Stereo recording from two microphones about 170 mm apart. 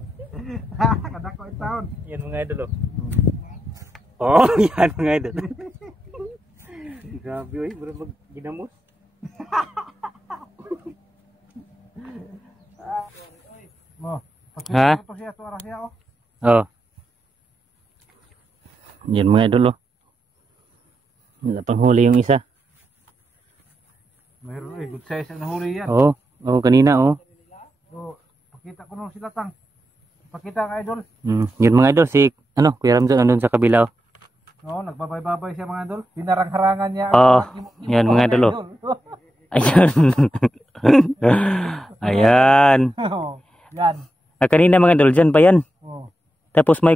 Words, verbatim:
Kadako itaon. Yan mga idol oh. Oh, yan mga idol. Grabe oy, bro mag ginamos. Mo, ha? Ito siya to ara siya oh. Oh. Yan mga idol oh. Wala pang huli yung isa. Mayroon eh, good size ang nahuli yan. Oo, oh, oh, kanina oh. Oh, pakita ko nung sila tang. Pakita ka idol. Mm, yun mga idol si ano, Kuya Ramzan andun sa kabila oh. Oo, oh, nagbabay-babay siya mga idol. Pinarang-harangan niya. Oo, oh, yan mga idol oh. Ayan. Ayan. Yan. Ah, kanina mga idol dyan pa yan. Oh. Tapos may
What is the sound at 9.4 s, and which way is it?
Laughter, centre (ahead or behind).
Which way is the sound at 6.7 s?
10° right (ahead or behind).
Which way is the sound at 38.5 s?
30° right (ahead or behind).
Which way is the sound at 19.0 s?
35° right (ahead or behind).